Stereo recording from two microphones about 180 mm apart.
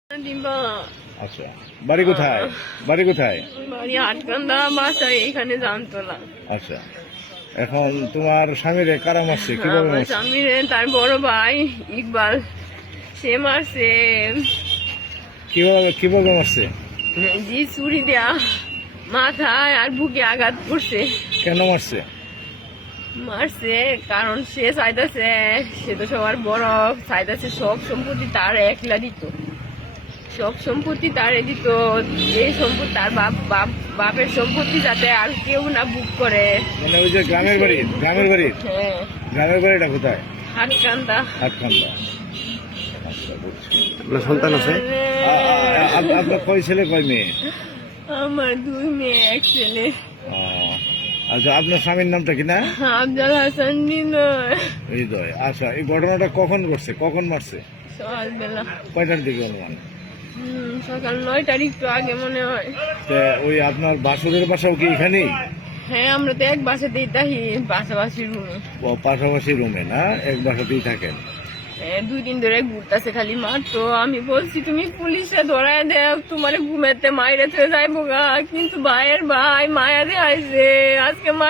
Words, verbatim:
আচ্ছা, বাড়ি কোথায়? বাড়ি কোথায়? বাড়ি আটকান্দা, বাসা এখানে জামতলা। আচ্ছা, এখন তোমার স্বামীরে কারা মারছে? কিভাবে মারছে? স্বামীরে তার বড় ভাই ইকবাল সে মারছে। কিভাবে কিভাবে মারছে? জি ছুরি দেয়া মাথায় আর বুকে আঘাত করছে। কেন মারছে? মারছে কারণ সে চাইতেছে, সে তো সবার বড়, চাইতেছে সব সম্পত্তি তার একলা দিত, সব সম্পত্তি তারে দিত। এই সম্পত্তি তার বাপ বাপ বাপের সম্পত্তি যাতে আর কেউ না বুক করে। মানে ওই যে গ্রামের বাড়ি, গ্রামের বাড়ি, হ্যাঁ গ্রামের বাড়িটা কোথায়? হাটকান্দা। হাটকান্দা। আচ্ছা বুঝছি। আপনার সন্তান আছে? আপনার কয় ছেলে কয় মেয়ে? আমার দুই মেয়ে এক ছেলে। আচ্ছা, আপনার স্বামীর নামটা কি? না আফজাল হাসান হৃদয়। হৃদয়। আচ্ছা, এই ঘটনাটা কখন ঘটছে? কখন মারছে? সকালবেলা। কয়টার দিকে অনুমান? সকাল নয়টার একটু আগে মনে হয়। ওই আপনার বাসুরের বাসাও কি এখানেই? হ্যাঁ, আমরা তো এক বাসাতেই থাকি, পাশাপাশি রুমে। ও পাশাপাশি রুমে না, এক বাসাতেই থাকেন? দুই দিন ধরে ঘুরতেছে খালি মার। তো আমি বলছি তুমি পুলিশে ধরায় দেও, তোমার ঘুমেতে মাইরে চলে যাইবো গা, কিন্তু ভাইয়ের ভাই মায়া দিয়ে আইছে আজকে।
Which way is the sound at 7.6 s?
70° left (ahead or behind).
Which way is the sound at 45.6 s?
90° left.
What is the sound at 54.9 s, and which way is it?
Speech, 75° left (ahead or behind).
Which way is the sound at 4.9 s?
10° left (ahead or behind).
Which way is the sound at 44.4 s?
20° left (ahead or behind).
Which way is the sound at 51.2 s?
80° left.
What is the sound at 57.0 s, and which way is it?
Speech, 70° left (ahead or behind).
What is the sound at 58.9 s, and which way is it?
Speech, 70° left (ahead or behind).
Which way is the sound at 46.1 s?
80° left.